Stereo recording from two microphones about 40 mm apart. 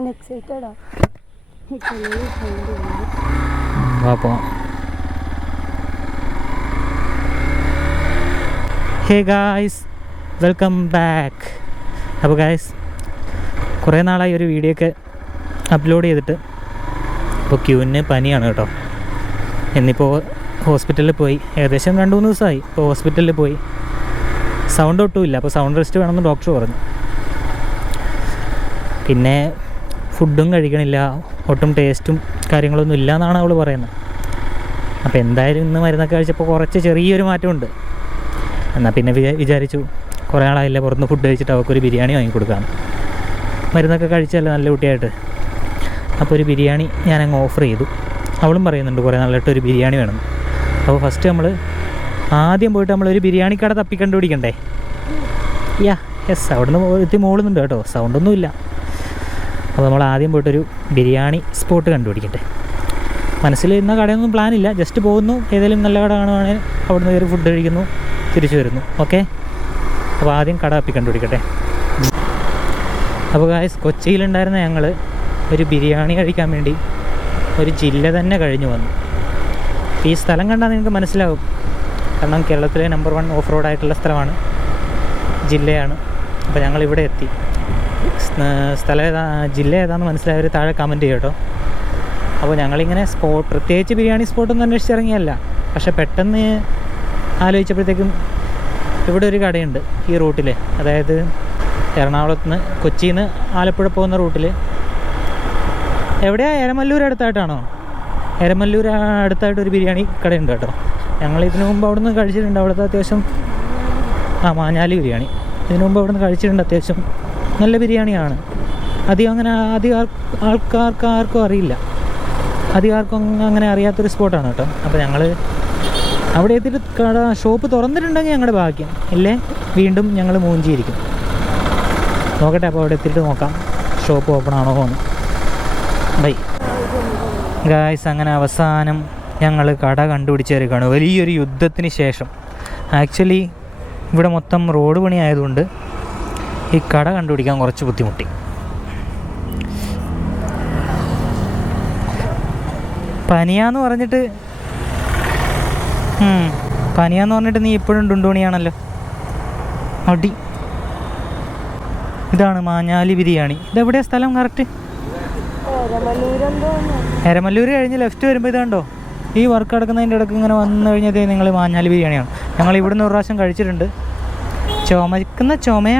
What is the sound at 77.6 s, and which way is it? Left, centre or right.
Speech, centre.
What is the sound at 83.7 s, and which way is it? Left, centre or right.
Speech, centre.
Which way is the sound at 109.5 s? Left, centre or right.
Centre.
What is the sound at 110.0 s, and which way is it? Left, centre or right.
Speech, centre.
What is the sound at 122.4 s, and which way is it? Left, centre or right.
Vehicle, centre.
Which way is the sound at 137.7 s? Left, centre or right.
Centre.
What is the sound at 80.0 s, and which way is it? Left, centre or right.
Speech, centre.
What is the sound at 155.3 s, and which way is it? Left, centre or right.
Vehicle, centre.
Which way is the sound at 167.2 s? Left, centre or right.
Centre.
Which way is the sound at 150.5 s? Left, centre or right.
Centre.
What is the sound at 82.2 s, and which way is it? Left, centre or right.
Speech, centre.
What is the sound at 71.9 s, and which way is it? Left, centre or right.
Vehicle, centre.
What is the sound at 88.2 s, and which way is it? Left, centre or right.
Speech, centre.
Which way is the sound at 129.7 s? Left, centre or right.
Centre.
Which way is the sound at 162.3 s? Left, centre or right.
Centre.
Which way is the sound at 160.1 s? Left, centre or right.
Centre.